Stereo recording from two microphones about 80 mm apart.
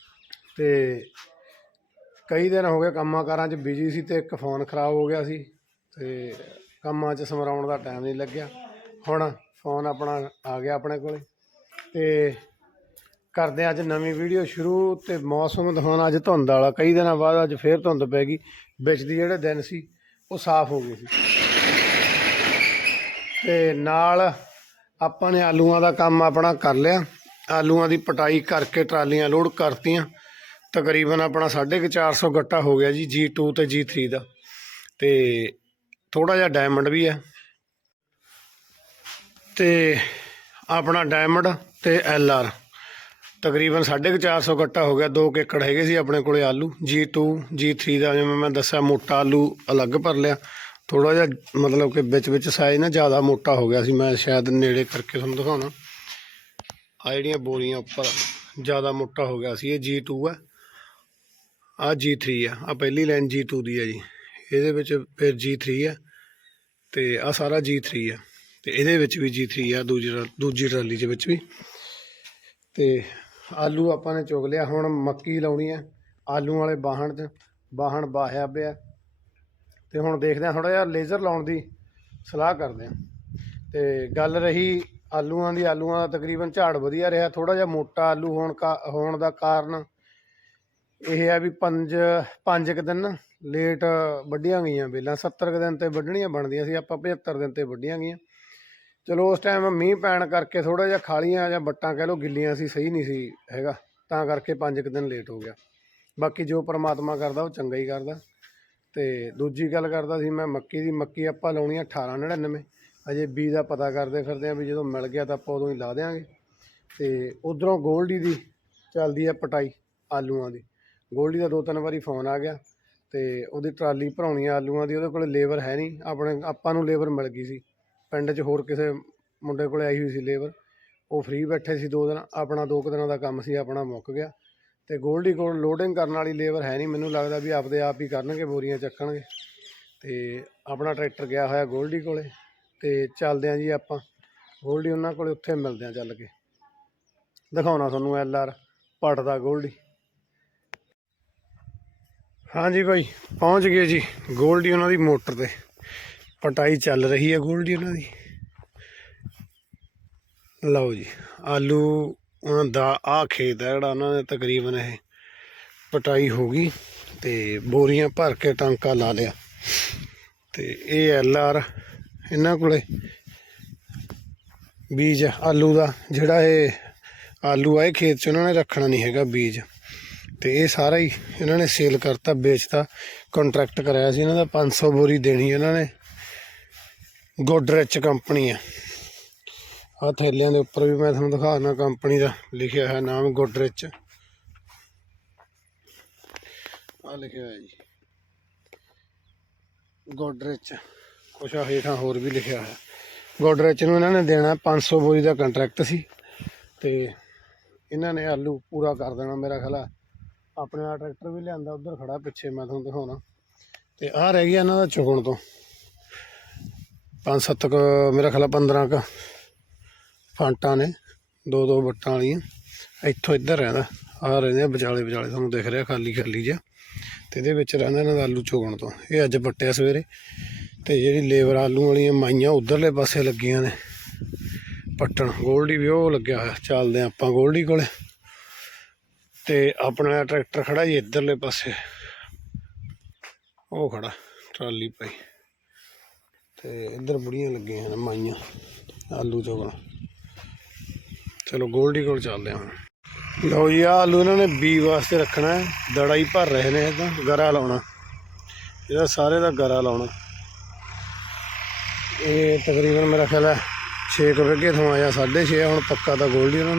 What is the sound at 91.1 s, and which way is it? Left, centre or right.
Speech, left.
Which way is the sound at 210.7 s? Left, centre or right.
Left.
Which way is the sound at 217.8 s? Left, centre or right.
Centre.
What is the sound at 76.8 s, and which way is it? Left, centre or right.
Speech, left.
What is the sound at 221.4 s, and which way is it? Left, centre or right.
Speech, left.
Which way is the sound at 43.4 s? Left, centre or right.
Centre.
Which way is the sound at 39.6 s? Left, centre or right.
Centre.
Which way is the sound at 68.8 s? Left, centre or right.
Centre.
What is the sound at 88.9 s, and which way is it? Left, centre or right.
Speech, left.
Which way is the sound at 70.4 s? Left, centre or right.
Left.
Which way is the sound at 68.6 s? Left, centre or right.
Centre.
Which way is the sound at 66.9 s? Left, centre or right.
Left.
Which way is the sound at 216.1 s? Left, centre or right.
Left.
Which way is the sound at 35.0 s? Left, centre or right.
Centre.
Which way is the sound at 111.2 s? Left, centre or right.
Left.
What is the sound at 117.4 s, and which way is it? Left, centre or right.
Speech, left.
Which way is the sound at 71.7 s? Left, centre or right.
Left.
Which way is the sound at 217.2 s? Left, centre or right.
Centre.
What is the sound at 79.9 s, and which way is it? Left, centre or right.
A man's voice, left.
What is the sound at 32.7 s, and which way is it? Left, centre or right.
Speech, centre.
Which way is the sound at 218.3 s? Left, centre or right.
Left.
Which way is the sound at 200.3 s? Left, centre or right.
Right.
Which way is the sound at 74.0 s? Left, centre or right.
Left.